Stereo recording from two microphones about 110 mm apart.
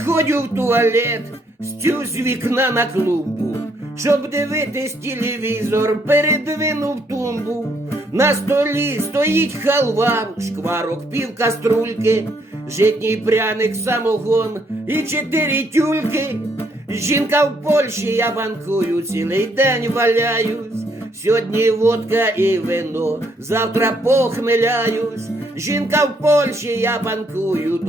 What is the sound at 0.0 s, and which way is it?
Music, 25° right (ahead or behind).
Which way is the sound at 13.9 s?
25° right (ahead or behind).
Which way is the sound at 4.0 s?
25° right (ahead or behind).